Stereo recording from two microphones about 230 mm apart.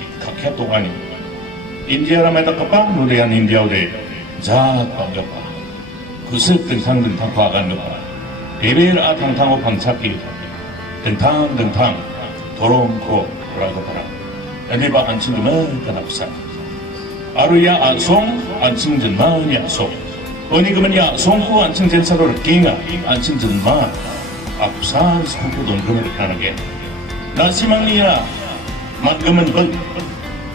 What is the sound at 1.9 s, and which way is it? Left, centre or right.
A man's voice, right.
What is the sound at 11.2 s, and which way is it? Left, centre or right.
A man's voice, right.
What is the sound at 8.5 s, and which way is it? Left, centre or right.
A man's voice, right.